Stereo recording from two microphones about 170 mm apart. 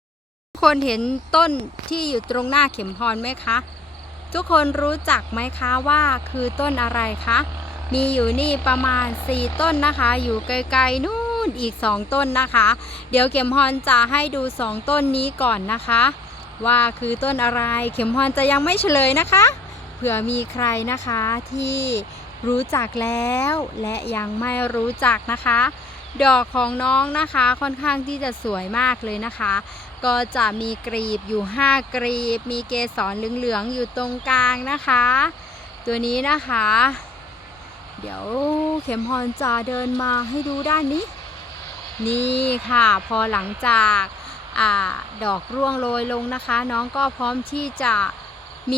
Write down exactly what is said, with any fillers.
ทุกคนเห็นต้นที่อยู่ตรงหน้าเข็มพรไหมคะทุกคนรู้จักไหมคะว่าคือต้นอะไรคะมีอยู่นี่ประมาณสี่ต้นนะคะอยู่ไกลๆนู่นอีกสองต้นนะคะเดี๋ยวเข็มพรจะให้ดูสองต้นนี้ก่อนนะคะว่าคือต้นอะไรเข็มพรจะยังไม่เฉลยนะคะเผื่อมีใครนะคะที่รู้จักแล้วและยังไม่รู้จักนะคะดอกของน้องนะคะค่อนข้างที่จะสวยมากเลยนะคะก็จะมีกลีบอยู่ห้ากลีบมีเกสรเหลืองๆอยู่ตรงกลางนะคะตัวนี้นะคะเดี๋ยวเข็มพรจะเดินมาให้ดูด้านนี้นี่ค่ะพอหลังจากอ่าดอกร่วงโรยลงนะคะน้องก็พร้อมที่จะมี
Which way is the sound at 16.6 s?
10° left (ahead or behind).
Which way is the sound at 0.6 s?
5° left (ahead or behind).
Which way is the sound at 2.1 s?
30° left (ahead or behind).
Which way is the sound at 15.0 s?
35° left (ahead or behind).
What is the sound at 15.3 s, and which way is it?
A woman's voice, 10° left (ahead or behind).